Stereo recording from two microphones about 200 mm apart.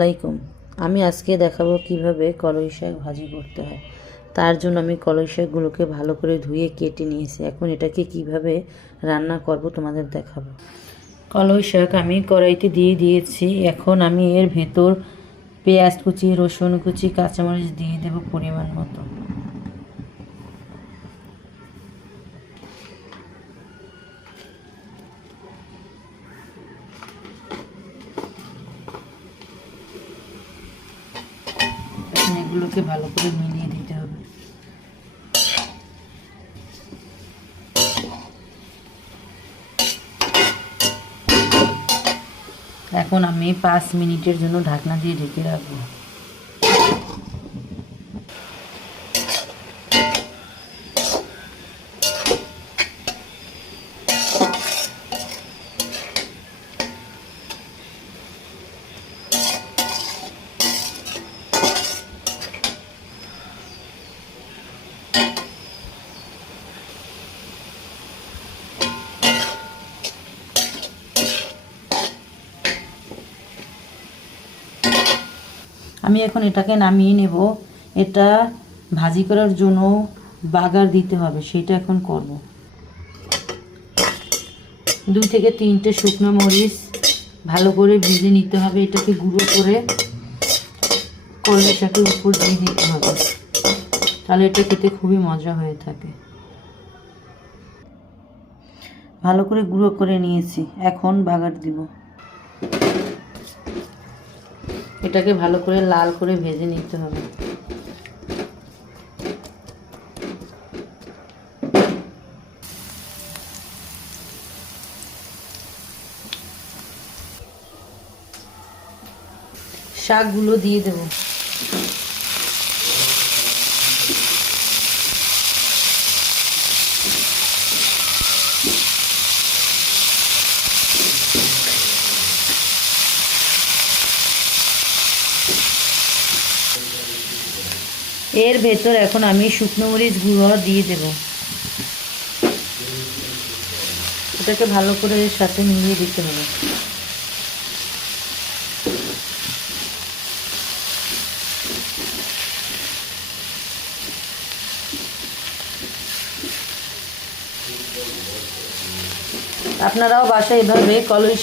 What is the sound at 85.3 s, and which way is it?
Speech, 25° left (ahead or behind).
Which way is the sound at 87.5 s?
25° left (ahead or behind).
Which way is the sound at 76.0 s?
25° left (ahead or behind).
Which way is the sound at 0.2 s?
10° left (ahead or behind).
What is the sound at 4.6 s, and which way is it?
Speech, centre (ahead or behind).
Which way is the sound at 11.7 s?
40° left (ahead or behind).